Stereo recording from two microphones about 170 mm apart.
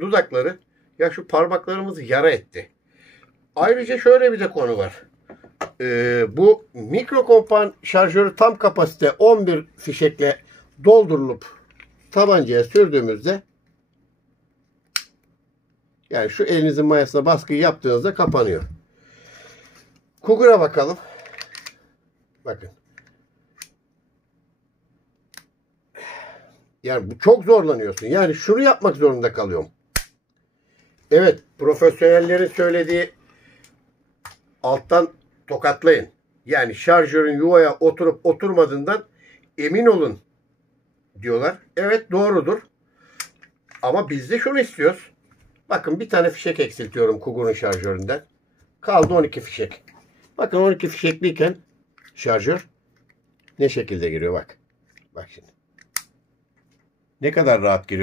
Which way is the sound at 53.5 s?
40° left (ahead or behind).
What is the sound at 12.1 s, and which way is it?
Speech, 45° left (ahead or behind).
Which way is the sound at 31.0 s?
25° left (ahead or behind).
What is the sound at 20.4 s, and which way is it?
Speech, 30° left (ahead or behind).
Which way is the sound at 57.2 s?
40° left (ahead or behind).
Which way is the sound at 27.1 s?
30° left (ahead or behind).